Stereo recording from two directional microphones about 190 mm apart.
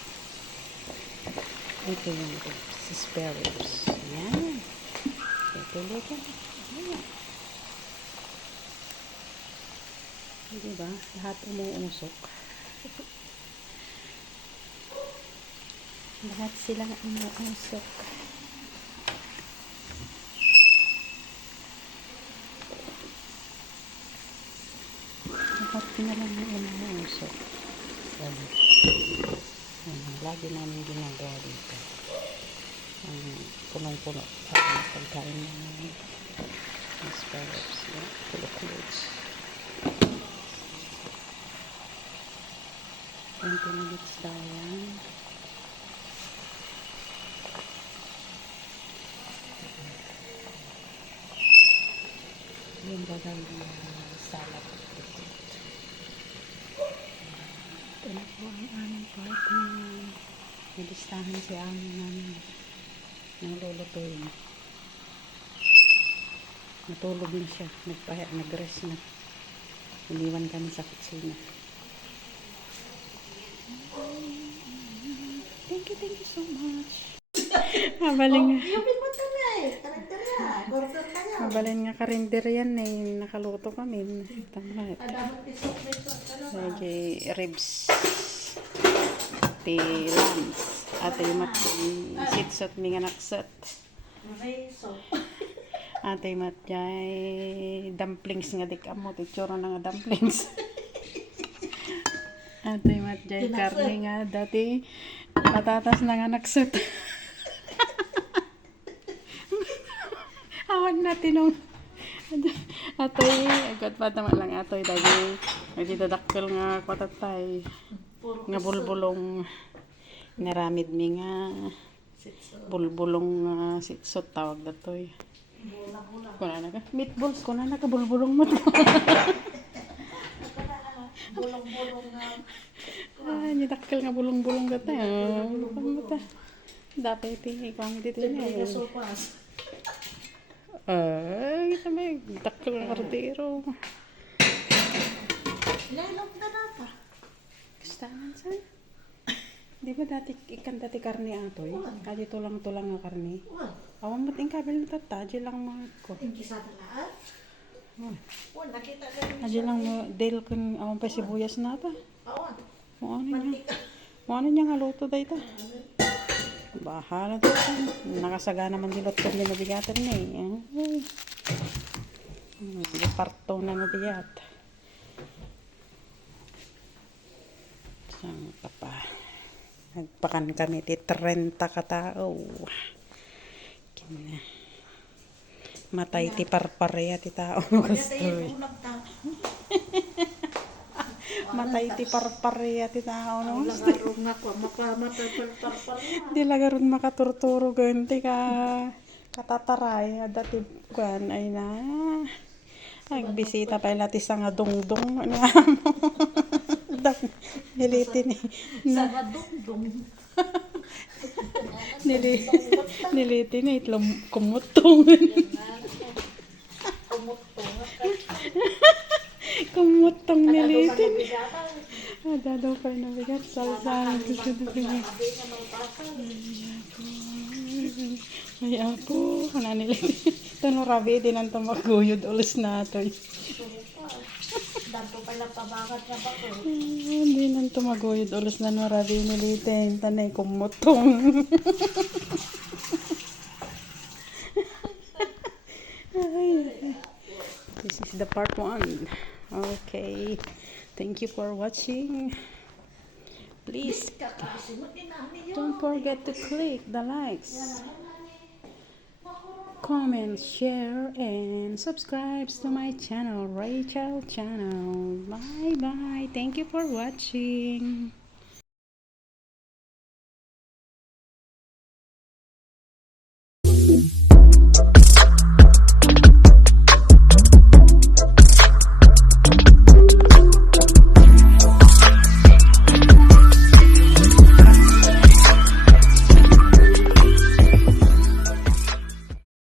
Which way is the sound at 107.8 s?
Centre (ahead or behind).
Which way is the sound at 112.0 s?
5° right (ahead or behind).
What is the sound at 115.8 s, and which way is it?
Speech, centre (ahead or behind).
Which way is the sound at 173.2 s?
5° right (ahead or behind).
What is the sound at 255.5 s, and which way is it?
Speech, 20° left (ahead or behind).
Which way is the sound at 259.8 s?
10° left (ahead or behind).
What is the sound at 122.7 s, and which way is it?
Speech, centre (ahead or behind).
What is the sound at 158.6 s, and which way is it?
Speech, 25° left (ahead or behind).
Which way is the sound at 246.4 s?
30° left (ahead or behind).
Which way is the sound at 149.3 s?
70° right (ahead or behind).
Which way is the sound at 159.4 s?
Centre (ahead or behind).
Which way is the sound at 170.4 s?
10° right (ahead or behind).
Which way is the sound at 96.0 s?
5° right (ahead or behind).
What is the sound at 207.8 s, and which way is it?
Speech, centre (ahead or behind).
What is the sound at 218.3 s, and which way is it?
Chuckle, centre (ahead or behind).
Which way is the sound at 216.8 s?
20° left (ahead or behind).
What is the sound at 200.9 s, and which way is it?
Speech, 15° left (ahead or behind).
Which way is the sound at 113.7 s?
Centre (ahead or behind).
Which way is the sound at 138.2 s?
50° right (ahead or behind).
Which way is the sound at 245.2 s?
10° left (ahead or behind).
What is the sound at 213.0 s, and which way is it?
Speech, 5° left (ahead or behind).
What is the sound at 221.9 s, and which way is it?
Speech, 5° left (ahead or behind).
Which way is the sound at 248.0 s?
10° left (ahead or behind).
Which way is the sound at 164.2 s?
5° right (ahead or behind).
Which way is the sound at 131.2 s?
Centre (ahead or behind).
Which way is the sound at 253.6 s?
10° left (ahead or behind).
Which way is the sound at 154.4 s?
Centre (ahead or behind).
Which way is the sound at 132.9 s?
Centre (ahead or behind).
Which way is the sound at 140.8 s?
10° right (ahead or behind).